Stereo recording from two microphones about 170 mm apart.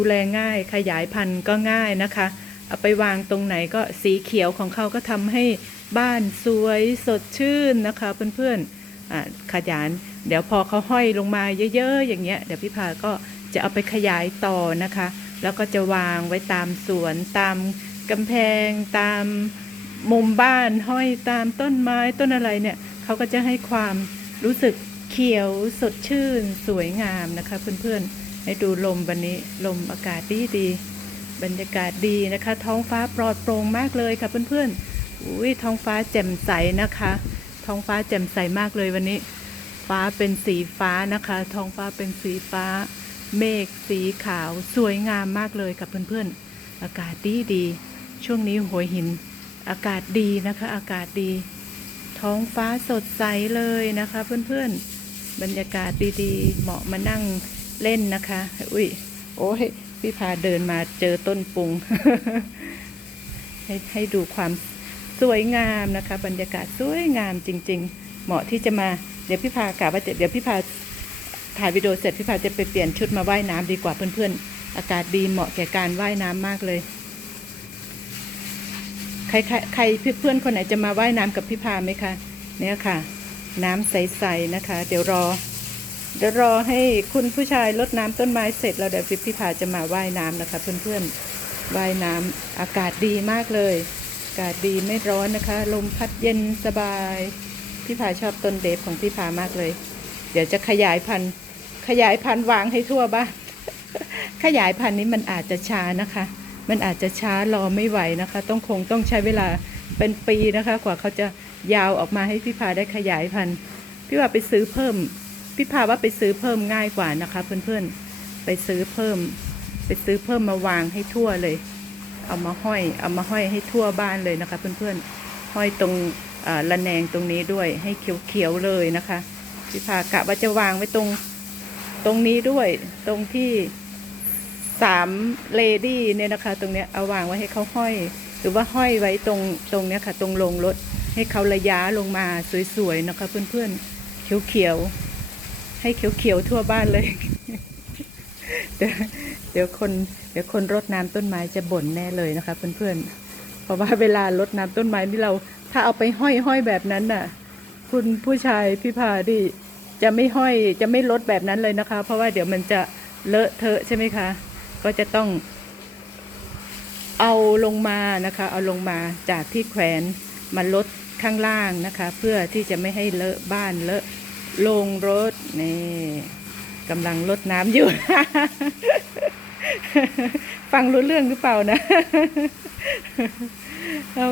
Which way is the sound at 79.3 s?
15° right (ahead or behind).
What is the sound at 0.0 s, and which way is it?
Speech, 5° left (ahead or behind).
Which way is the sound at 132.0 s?
15° right (ahead or behind).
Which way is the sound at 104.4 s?
20° right (ahead or behind).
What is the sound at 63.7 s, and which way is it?
Speech, 10° right (ahead or behind).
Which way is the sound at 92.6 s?
15° right (ahead or behind).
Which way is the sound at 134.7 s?
10° right (ahead or behind).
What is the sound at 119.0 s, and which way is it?
Speech, 15° right (ahead or behind).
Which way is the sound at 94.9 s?
10° right (ahead or behind).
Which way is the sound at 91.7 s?
15° right (ahead or behind).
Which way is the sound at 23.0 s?
5° right (ahead or behind).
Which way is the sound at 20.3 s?
Centre (ahead or behind).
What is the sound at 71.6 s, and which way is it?
Speech, 15° right (ahead or behind).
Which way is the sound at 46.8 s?
5° left (ahead or behind).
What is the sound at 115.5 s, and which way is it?
Speech, 15° right (ahead or behind).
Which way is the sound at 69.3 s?
5° right (ahead or behind).